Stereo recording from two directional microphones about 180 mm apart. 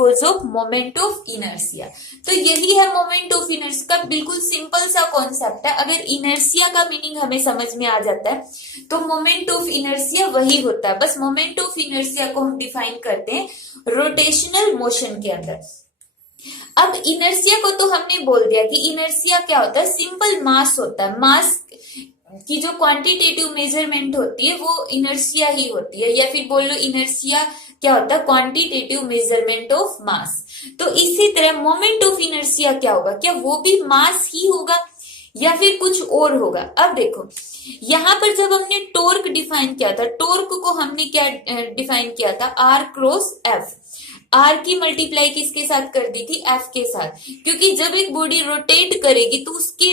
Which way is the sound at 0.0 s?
30° left (ahead or behind).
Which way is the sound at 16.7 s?
25° left (ahead or behind).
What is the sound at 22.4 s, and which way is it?
A woman's voice, 20° left (ahead or behind).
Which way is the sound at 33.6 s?
25° left (ahead or behind).